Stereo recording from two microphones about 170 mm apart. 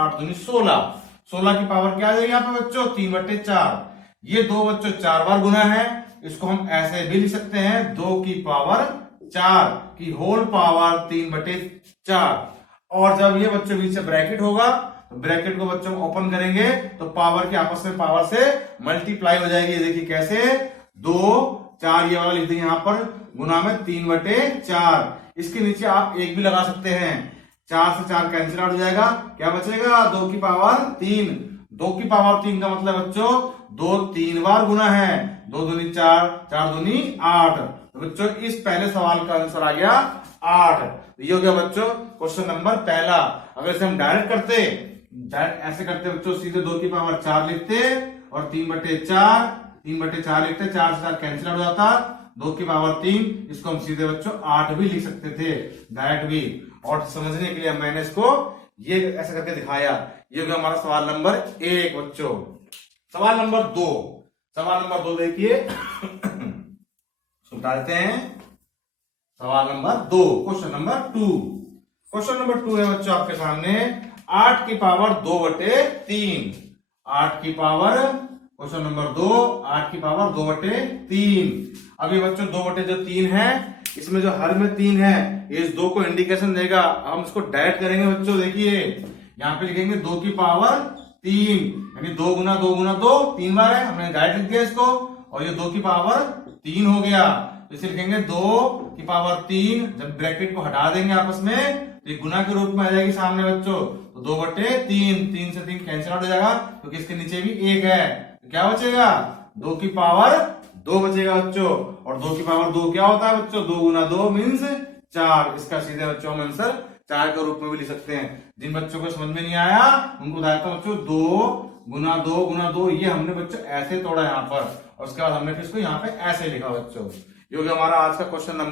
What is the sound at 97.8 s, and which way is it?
Speech, centre (ahead or behind).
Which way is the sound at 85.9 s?
Centre (ahead or behind).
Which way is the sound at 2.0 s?
Centre (ahead or behind).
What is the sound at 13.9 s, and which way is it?
Speech, 15° left (ahead or behind).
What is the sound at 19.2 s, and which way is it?
Speech, centre (ahead or behind).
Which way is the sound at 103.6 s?
Centre (ahead or behind).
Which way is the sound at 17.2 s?
Centre (ahead or behind).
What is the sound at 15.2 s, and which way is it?
Speech, centre (ahead or behind).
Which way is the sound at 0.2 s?
Centre (ahead or behind).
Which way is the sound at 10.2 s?
Centre (ahead or behind).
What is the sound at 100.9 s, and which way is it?
Speech, centre (ahead or behind).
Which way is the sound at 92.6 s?
Centre (ahead or behind).